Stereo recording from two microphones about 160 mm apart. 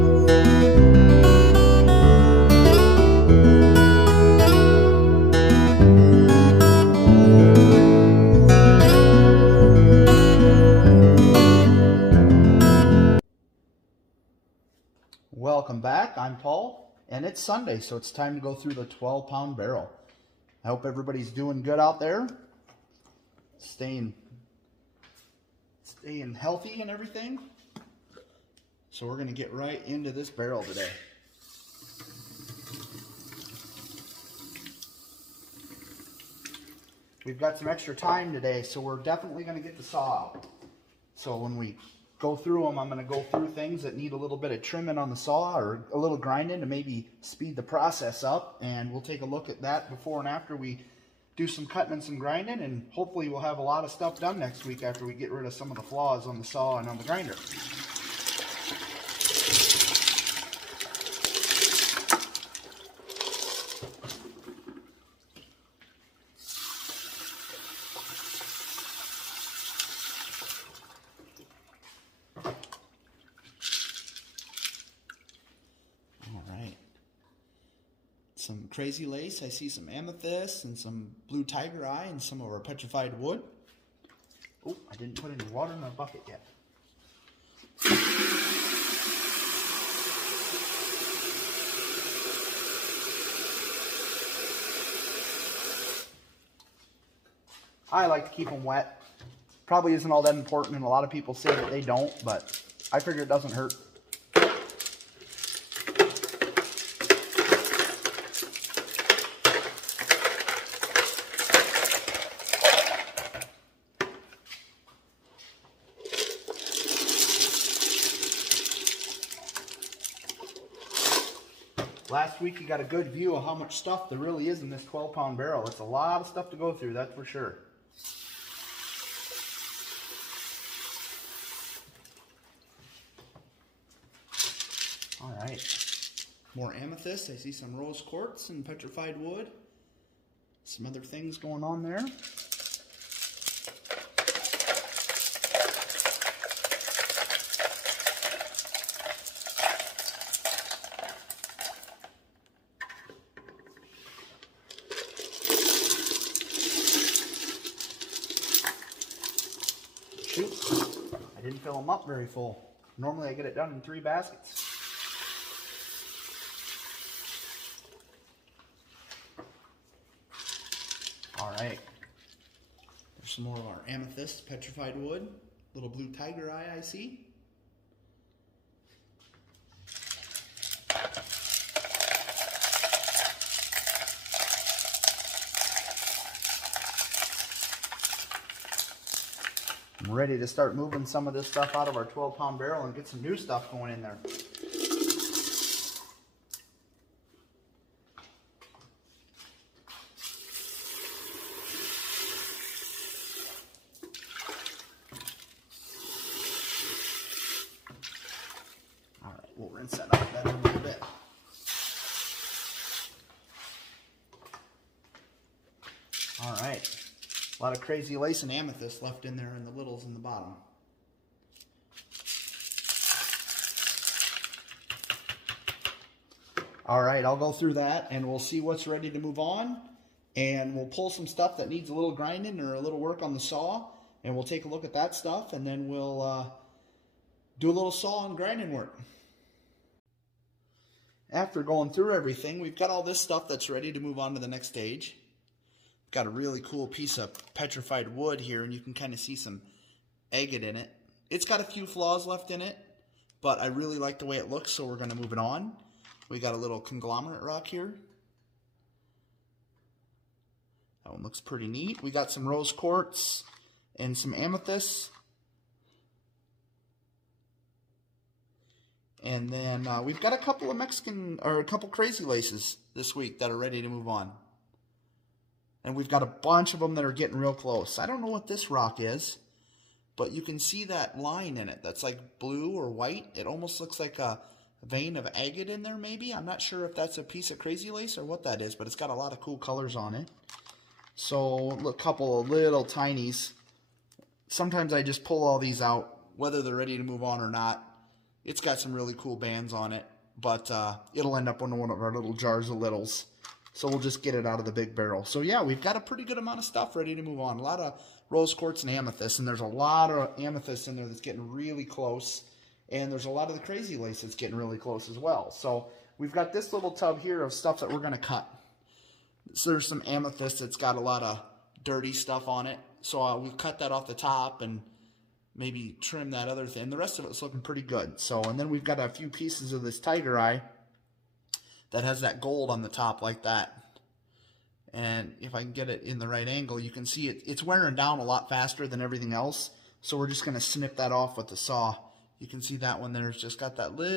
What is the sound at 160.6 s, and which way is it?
Sewing machine, centre (ahead or behind).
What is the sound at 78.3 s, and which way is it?
Speech, 45° left (ahead or behind).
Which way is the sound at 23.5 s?
30° left (ahead or behind).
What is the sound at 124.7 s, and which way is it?
A man's voice, 15° left (ahead or behind).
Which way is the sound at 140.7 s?
55° left (ahead or behind).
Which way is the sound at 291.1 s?
30° left (ahead or behind).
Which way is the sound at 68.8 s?
Centre (ahead or behind).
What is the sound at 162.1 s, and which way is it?
Speech, 35° left (ahead or behind).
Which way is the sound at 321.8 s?
40° left (ahead or behind).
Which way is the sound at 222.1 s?
10° right (ahead or behind).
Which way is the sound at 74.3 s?
5° right (ahead or behind).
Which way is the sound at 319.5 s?
30° left (ahead or behind).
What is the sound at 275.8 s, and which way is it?
Speech, 35° left (ahead or behind).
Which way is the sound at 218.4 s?
45° left (ahead or behind).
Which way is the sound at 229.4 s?
45° left (ahead or behind).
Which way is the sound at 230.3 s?
50° left (ahead or behind).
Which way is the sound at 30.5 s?
15° left (ahead or behind).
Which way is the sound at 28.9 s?
45° left (ahead or behind).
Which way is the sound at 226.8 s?
20° left (ahead or behind).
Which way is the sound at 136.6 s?
55° left (ahead or behind).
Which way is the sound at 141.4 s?
30° left (ahead or behind).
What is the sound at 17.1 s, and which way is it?
Speech, 25° left (ahead or behind).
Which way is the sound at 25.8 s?
15° left (ahead or behind).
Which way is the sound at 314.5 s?
25° left (ahead or behind).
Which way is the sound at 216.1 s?
5° right (ahead or behind).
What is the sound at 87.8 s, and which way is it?
Vehicle, 10° right (ahead or behind).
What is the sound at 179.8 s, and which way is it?
Coin, 15° right (ahead or behind).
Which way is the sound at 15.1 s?
25° left (ahead or behind).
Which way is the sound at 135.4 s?
5° right (ahead or behind).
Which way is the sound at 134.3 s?
5° right (ahead or behind).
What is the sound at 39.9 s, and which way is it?
Speech, 15° left (ahead or behind).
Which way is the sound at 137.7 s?
55° left (ahead or behind).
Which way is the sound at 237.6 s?
40° left (ahead or behind).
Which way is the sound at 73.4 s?
5° right (ahead or behind).